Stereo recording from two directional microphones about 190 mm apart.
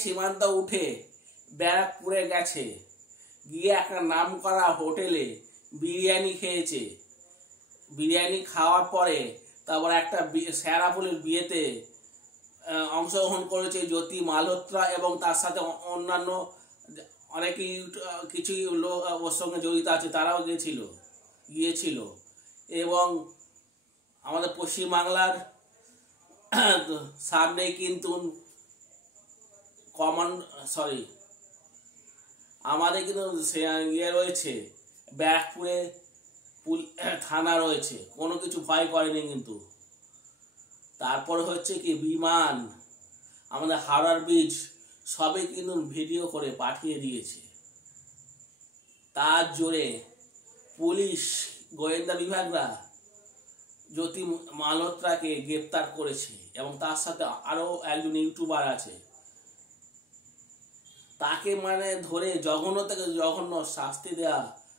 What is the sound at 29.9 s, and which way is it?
Speech, 15° right (ahead or behind).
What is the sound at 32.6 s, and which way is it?
Speech, 15° right (ahead or behind).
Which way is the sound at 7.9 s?
15° right (ahead or behind).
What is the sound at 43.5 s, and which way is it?
A man's voice, 15° right (ahead or behind).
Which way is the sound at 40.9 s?
15° right (ahead or behind).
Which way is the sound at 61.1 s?
10° right (ahead or behind).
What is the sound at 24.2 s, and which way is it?
Speech, 15° right (ahead or behind).